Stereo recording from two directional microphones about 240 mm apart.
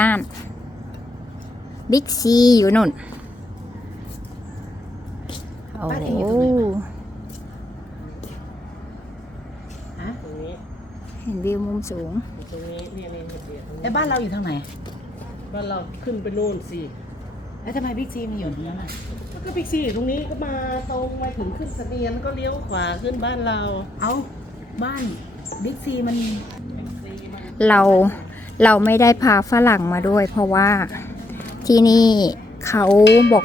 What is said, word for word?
น้ำบิ๊กซีอยู่นู่นโอ้โหเห็นวิวมุมสูงตรงนี้เนี่ยเนี่ยแต่บ้านเราอยู่ทางไหนบ้านเราขึ้นไปนู่นสิแล้วทำไมบิ๊กซีมีอยู่ตรงนั้นอ่ะก็บิ๊กซีอยู่ตรงนี้ก็มาตรงไปถึงขึ้นเสนียนก็เลี้ยวขวาขึ้นบ้านเราเอาบ้านบิ๊กซีมันเราเราไม่ได้พาฝรั่งมาด้วยเพราะว่าที่นี่เขาบอก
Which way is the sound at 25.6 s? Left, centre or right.
Left.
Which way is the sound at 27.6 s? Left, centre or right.
Centre.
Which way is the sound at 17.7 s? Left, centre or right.
Left.